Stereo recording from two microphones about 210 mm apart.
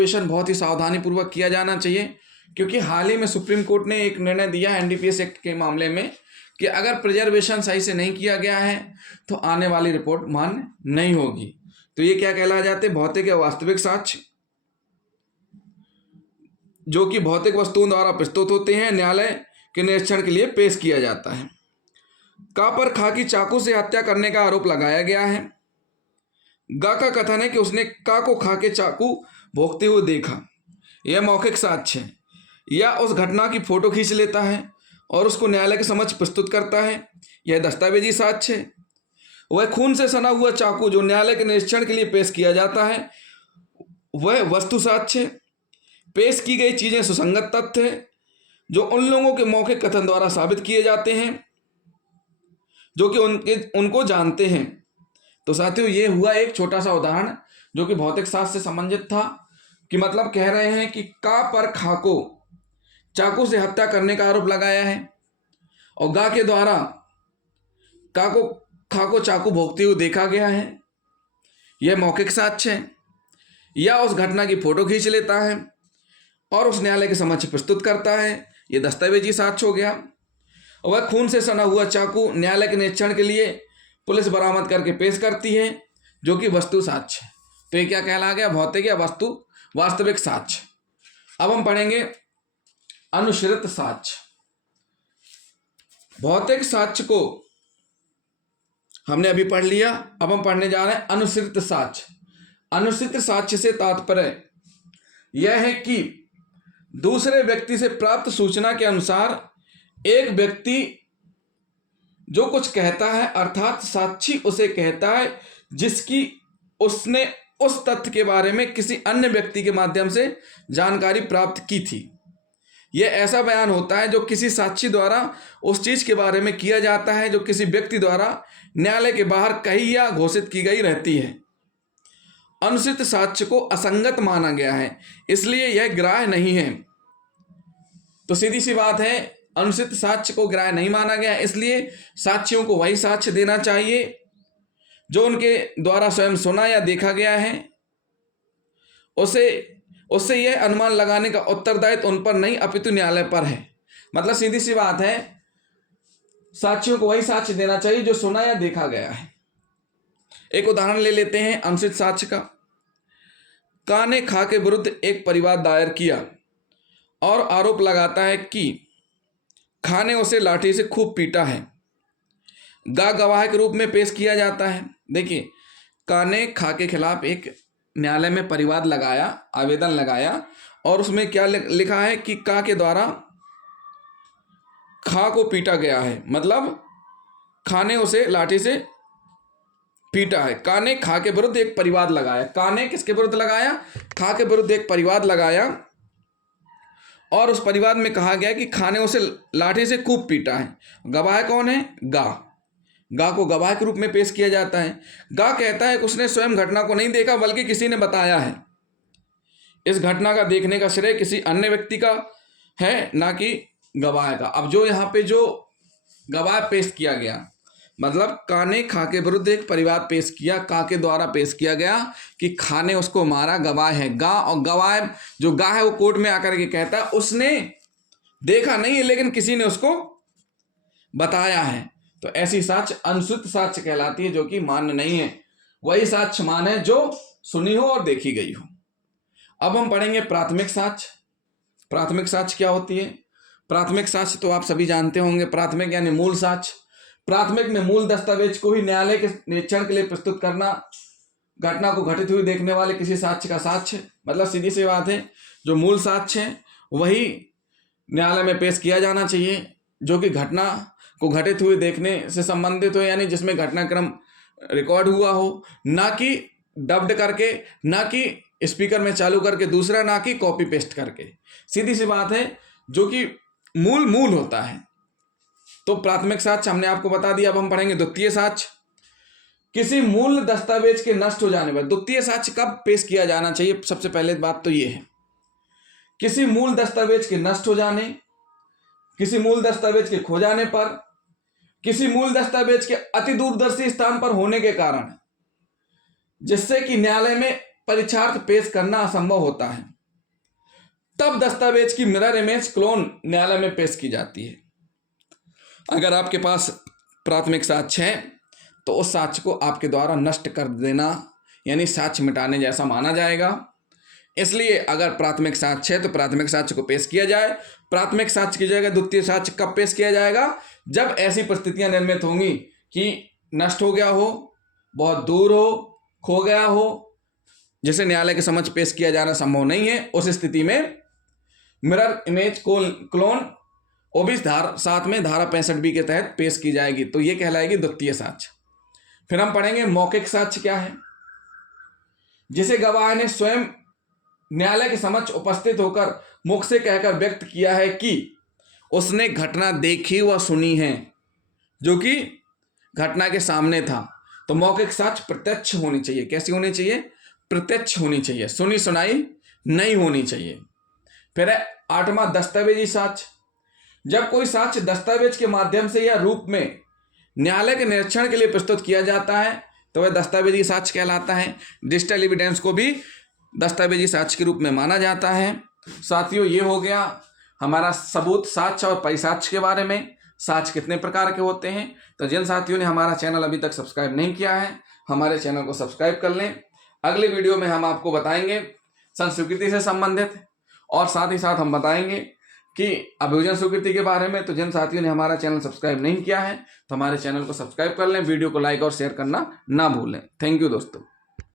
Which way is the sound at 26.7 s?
55° left (ahead or behind).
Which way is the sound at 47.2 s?
55° left (ahead or behind).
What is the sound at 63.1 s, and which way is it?
Speech, 55° left (ahead or behind).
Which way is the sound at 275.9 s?
40° left (ahead or behind).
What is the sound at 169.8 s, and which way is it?
A man's voice, 50° left (ahead or behind).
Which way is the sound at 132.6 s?
50° left (ahead or behind).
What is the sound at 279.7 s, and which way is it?
A man's voice, 40° left (ahead or behind).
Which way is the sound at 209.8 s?
50° left (ahead or behind).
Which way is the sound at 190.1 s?
50° left (ahead or behind).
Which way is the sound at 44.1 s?
55° left (ahead or behind).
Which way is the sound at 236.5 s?
40° left (ahead or behind).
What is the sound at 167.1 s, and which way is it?
Speech, 50° left (ahead or behind).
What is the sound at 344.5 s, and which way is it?
Speech, 40° left (ahead or behind).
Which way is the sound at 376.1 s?
15° left (ahead or behind).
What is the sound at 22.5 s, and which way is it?
Speech, 55° left (ahead or behind).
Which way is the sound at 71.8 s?
55° left (ahead or behind).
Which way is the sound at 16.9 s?
55° left (ahead or behind).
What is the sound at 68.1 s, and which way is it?
Speech, 55° left (ahead or behind).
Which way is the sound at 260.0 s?
45° left (ahead or behind).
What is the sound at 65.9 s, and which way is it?
A man's voice, 55° left (ahead or behind).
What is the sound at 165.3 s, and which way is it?
Speech, 50° left (ahead or behind).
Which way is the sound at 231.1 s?
45° left (ahead or behind).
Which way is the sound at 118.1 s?
45° left (ahead or behind).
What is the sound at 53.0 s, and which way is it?
Speech, 55° left (ahead or behind).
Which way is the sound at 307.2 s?
50° left (ahead or behind).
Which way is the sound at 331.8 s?
45° left (ahead or behind).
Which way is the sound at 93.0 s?
45° left (ahead or behind).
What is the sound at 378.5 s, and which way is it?
A man's voice, 10° left (ahead or behind).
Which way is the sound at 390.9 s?
15° left (ahead or behind).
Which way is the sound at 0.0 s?
45° left (ahead or behind).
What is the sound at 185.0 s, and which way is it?
Speech, 50° left (ahead or behind).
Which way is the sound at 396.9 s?
Centre (ahead or behind).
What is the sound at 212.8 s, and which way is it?
A man's voice, 45° left (ahead or behind).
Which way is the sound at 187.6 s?
50° left (ahead or behind).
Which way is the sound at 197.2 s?
50° left (ahead or behind).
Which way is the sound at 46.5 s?
55° left (ahead or behind).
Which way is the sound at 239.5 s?
45° left (ahead or behind).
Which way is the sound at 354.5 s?
45° left (ahead or behind).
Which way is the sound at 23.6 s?
55° left (ahead or behind).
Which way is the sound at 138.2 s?
45° left (ahead or behind).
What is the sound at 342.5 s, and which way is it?
Speech, 45° left (ahead or behind).